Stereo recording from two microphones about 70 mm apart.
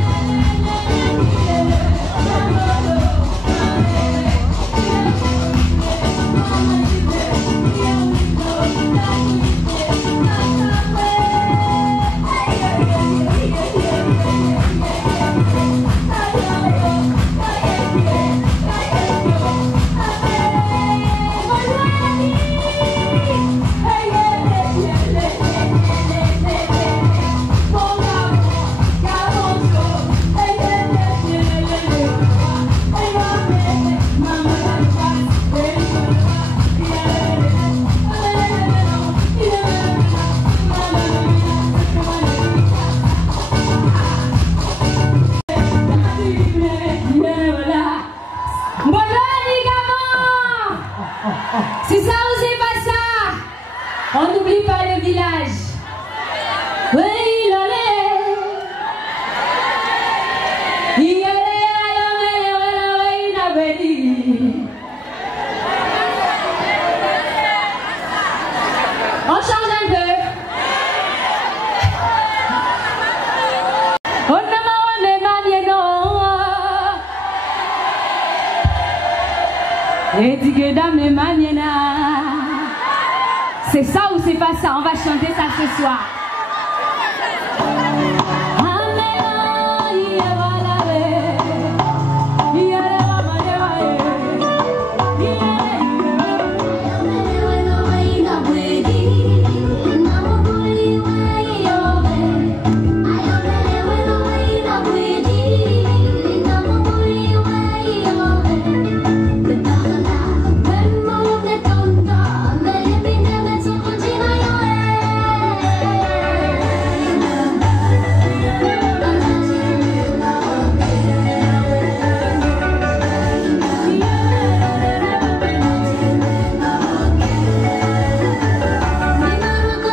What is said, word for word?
C'est ça ou c'est pas ça? On n'oublie pas le village. Oui, il allait. Il allait à la mer, il avait dit. On change un peu. On ne m'a pas bien non. Et dit que dans mes manières. C'est ça ou c'est pas ça? On va chanter ça ce soir.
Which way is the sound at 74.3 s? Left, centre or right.
Right.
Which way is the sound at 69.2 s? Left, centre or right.
Centre.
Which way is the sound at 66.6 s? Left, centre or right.
Centre.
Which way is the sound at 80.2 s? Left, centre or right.
Centre.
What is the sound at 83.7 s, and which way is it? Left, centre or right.
A woman's voice, right.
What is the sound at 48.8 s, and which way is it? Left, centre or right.
Child singing, centre.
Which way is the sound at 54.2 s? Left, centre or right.
Centre.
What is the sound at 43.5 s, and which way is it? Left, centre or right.
Music, right.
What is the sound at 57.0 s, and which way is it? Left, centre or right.
Child singing, centre.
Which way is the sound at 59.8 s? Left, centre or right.
Centre.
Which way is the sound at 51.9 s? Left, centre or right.
Centre.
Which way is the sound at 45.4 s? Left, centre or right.
Centre.